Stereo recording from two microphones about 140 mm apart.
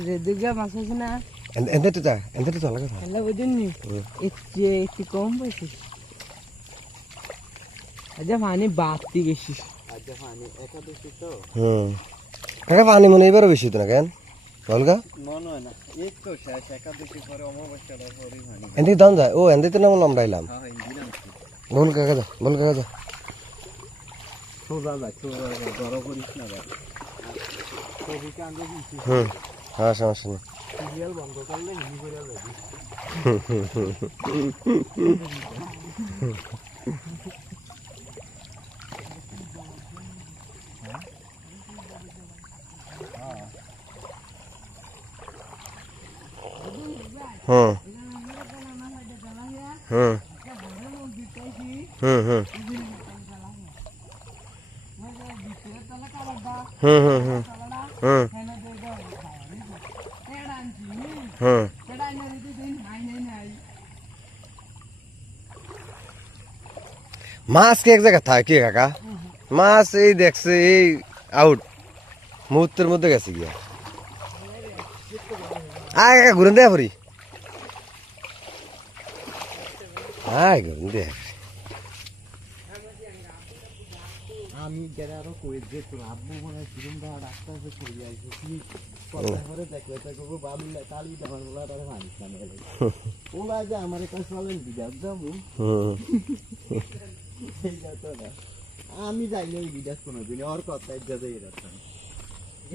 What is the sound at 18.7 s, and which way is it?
A man's voice, 45° right (ahead or behind).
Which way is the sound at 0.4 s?
Centre (ahead or behind).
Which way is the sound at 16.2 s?
55° left (ahead or behind).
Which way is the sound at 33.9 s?
20° right (ahead or behind).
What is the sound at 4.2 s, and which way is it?
Speech, 25° left (ahead or behind).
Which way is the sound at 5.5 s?
40° left (ahead or behind).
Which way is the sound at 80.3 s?
40° right (ahead or behind).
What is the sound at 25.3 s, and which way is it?
Speech, 25° left (ahead or behind).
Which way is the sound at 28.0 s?
10° left (ahead or behind).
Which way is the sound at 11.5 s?
55° right (ahead or behind).